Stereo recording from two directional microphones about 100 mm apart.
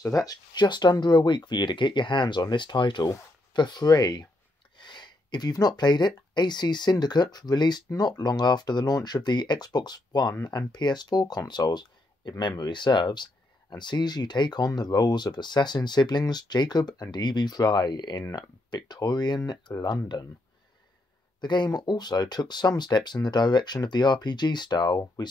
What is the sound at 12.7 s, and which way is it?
Speech, 50° left (ahead or behind).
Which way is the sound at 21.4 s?
50° left (ahead or behind).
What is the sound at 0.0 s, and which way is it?
Speech, 35° left (ahead or behind).